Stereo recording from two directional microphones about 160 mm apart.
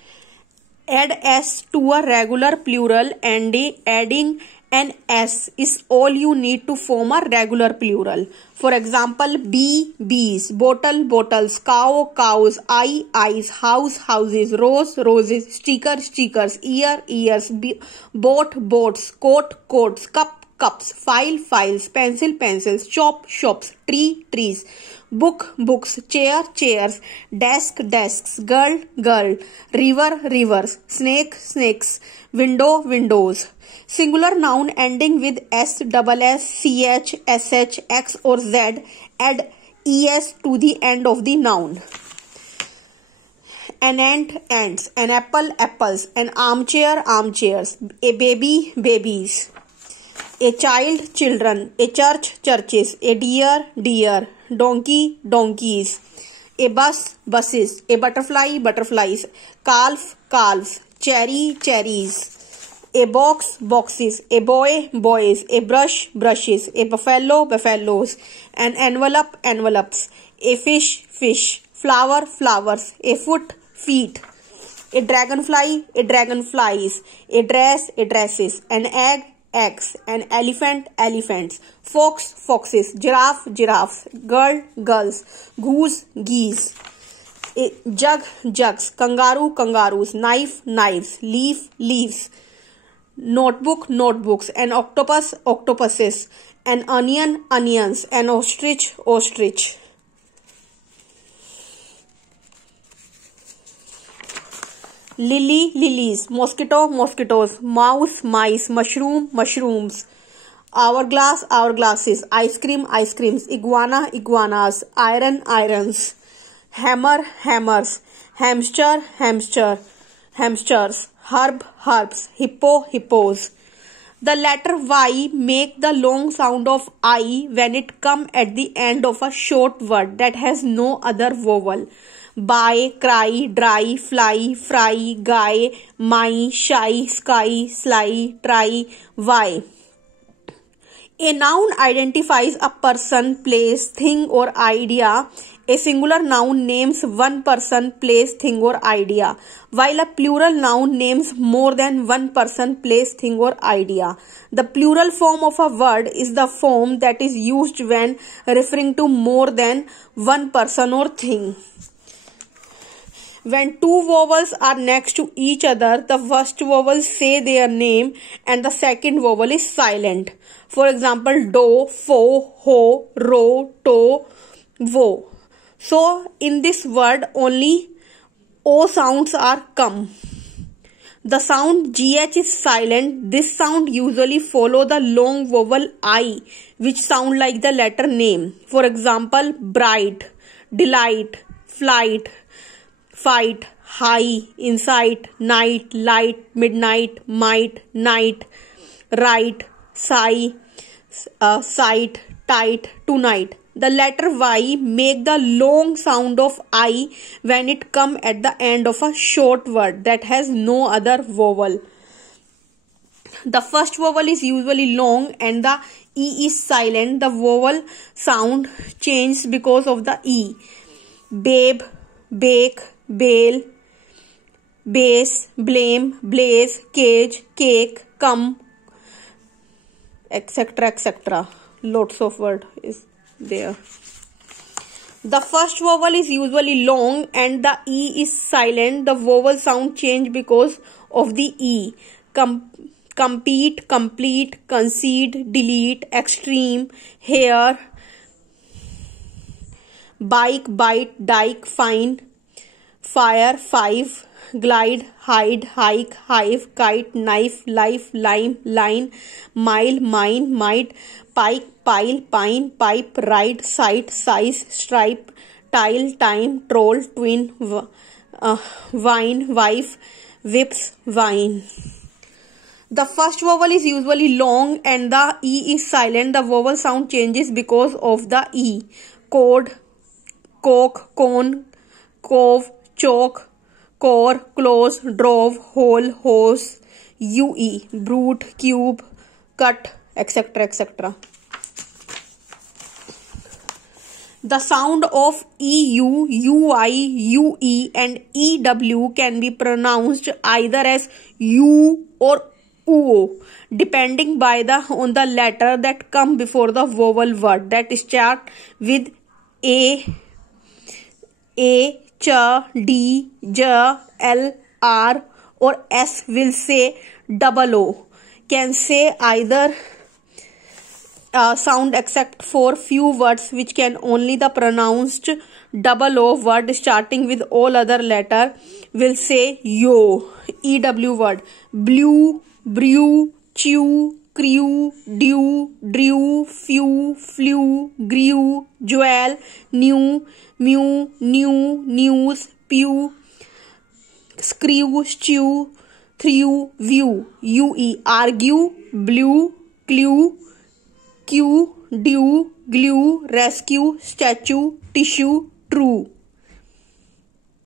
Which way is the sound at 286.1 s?
15° right (ahead or behind).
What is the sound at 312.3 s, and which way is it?
Speech, 15° right (ahead or behind).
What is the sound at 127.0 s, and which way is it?
A woman's voice, 15° right (ahead or behind).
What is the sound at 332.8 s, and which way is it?
Speech, 35° left (ahead or behind).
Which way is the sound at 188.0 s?
40° left (ahead or behind).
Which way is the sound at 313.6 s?
15° right (ahead or behind).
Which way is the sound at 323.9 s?
5° right (ahead or behind).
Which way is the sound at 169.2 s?
10° right (ahead or behind).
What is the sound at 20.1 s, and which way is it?
A woman's voice, 25° right (ahead or behind).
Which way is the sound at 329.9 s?
Centre (ahead or behind).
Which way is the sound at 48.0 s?
25° right (ahead or behind).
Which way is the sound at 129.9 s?
10° right (ahead or behind).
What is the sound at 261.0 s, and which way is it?
A woman's voice, 15° right (ahead or behind).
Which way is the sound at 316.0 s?
40° left (ahead or behind).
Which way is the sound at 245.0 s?
40° left (ahead or behind).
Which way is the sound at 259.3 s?
15° right (ahead or behind).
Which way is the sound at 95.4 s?
15° right (ahead or behind).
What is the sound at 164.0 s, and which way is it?
Speech, 10° right (ahead or behind).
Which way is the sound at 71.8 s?
15° right (ahead or behind).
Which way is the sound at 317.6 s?
15° right (ahead or behind).